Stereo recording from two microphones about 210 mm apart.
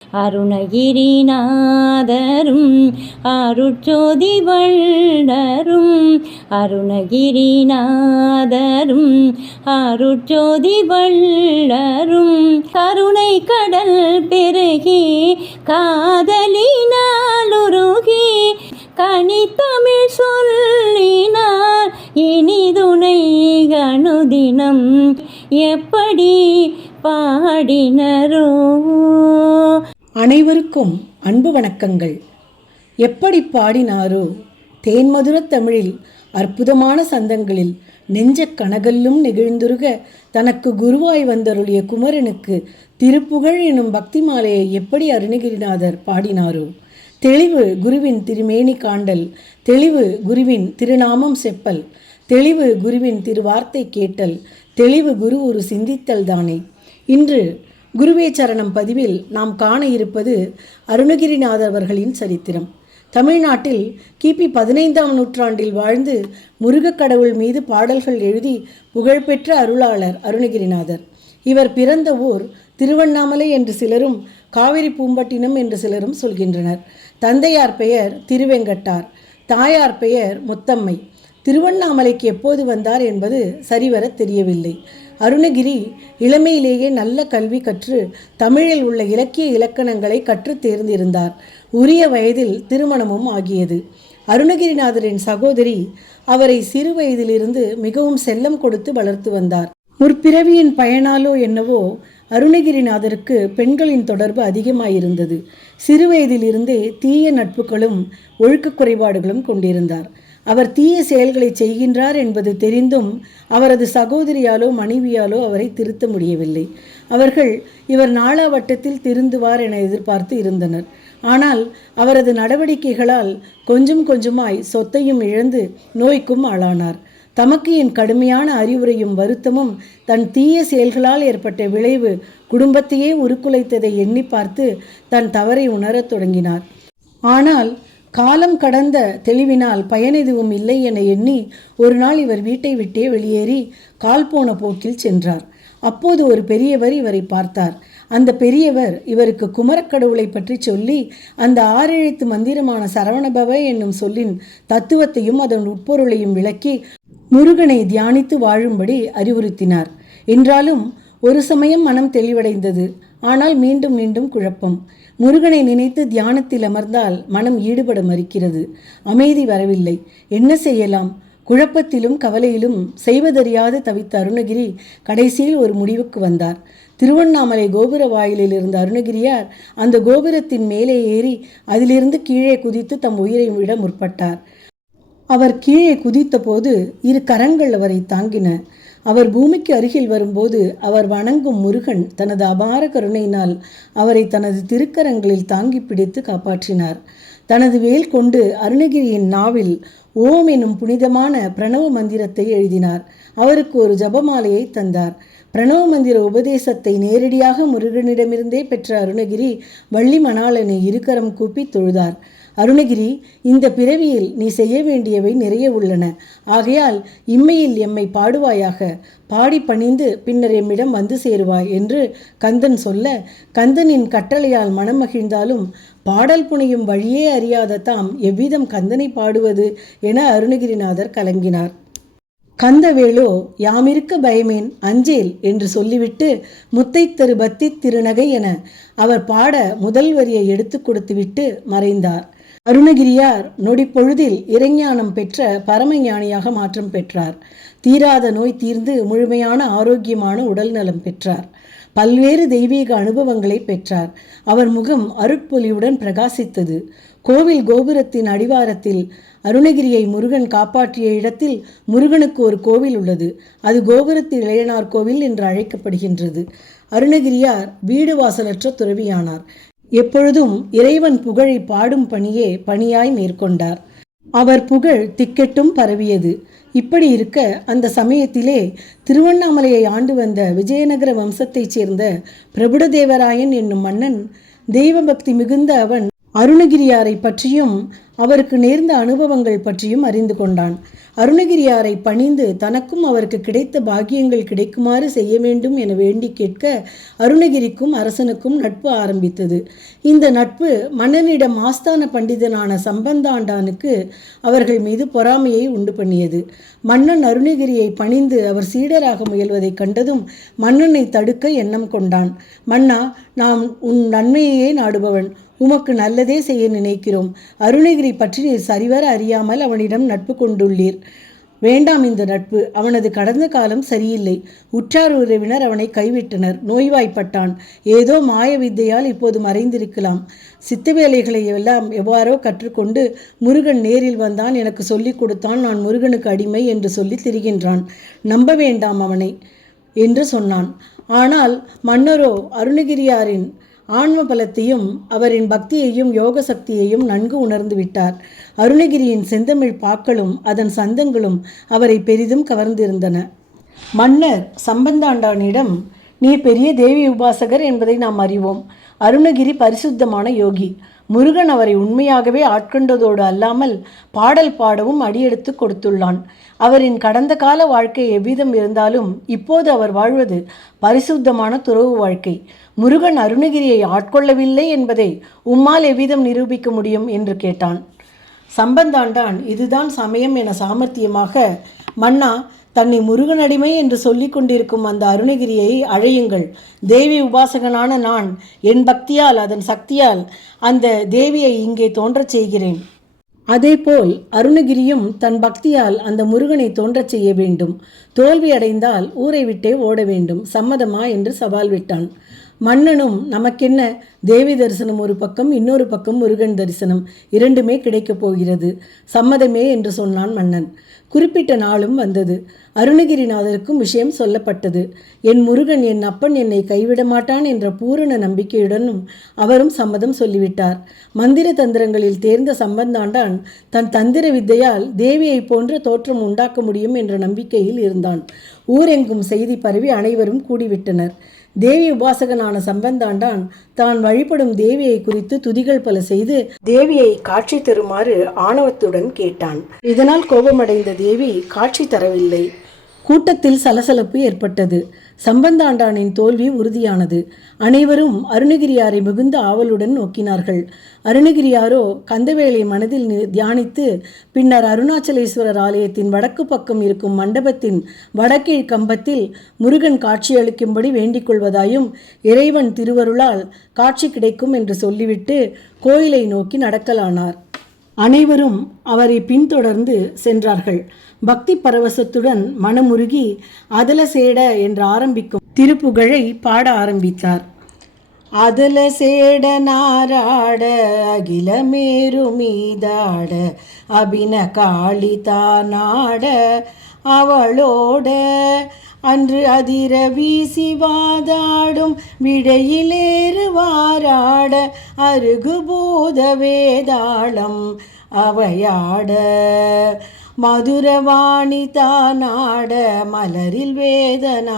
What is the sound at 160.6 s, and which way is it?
A woman's voice, 50° right (ahead or behind).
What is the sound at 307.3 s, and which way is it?
A woman's voice, 60° right (ahead or behind).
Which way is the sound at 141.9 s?
55° right (ahead or behind).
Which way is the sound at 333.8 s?
55° right (ahead or behind).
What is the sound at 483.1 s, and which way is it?
Music, 40° left (ahead or behind).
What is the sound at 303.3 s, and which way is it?
A woman's voice, 20° right (ahead or behind).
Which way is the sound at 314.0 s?
55° right (ahead or behind).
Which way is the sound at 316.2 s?
55° right (ahead or behind).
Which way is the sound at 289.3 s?
55° right (ahead or behind).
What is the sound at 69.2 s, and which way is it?
A woman's voice, 20° right (ahead or behind).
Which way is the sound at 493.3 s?
35° left (ahead or behind).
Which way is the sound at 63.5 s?
20° right (ahead or behind).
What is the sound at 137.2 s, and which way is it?
Speech, 50° right (ahead or behind).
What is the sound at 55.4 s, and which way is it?
A woman's voice, 20° right (ahead or behind).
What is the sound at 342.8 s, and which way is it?
A woman's voice, 20° right (ahead or behind).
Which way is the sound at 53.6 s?
20° right (ahead or behind).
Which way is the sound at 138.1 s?
50° right (ahead or behind).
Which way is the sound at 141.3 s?
20° right (ahead or behind).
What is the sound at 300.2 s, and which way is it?
Speech, 55° right (ahead or behind).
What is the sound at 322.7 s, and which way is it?
A woman's voice, 55° right (ahead or behind).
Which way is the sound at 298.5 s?
55° right (ahead or behind).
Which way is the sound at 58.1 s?
20° right (ahead or behind).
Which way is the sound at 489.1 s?
35° left (ahead or behind).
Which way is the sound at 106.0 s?
55° right (ahead or behind).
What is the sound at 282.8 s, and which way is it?
Speech, 55° right (ahead or behind).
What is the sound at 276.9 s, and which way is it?
A woman's voice, 55° right (ahead or behind).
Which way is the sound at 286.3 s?
20° right (ahead or behind).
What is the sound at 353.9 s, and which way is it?
Speech, 30° left (ahead or behind).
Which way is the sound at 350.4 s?
55° right (ahead or behind).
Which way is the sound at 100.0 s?
55° right (ahead or behind).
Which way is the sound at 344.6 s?
55° right (ahead or behind).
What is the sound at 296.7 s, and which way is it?
Speech, 60° right (ahead or behind).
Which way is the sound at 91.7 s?
20° right (ahead or behind).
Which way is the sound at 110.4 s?
55° right (ahead or behind).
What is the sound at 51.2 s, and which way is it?
A woman's voice, 20° right (ahead or behind).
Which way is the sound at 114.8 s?
60° right (ahead or behind).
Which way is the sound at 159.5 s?
50° right (ahead or behind).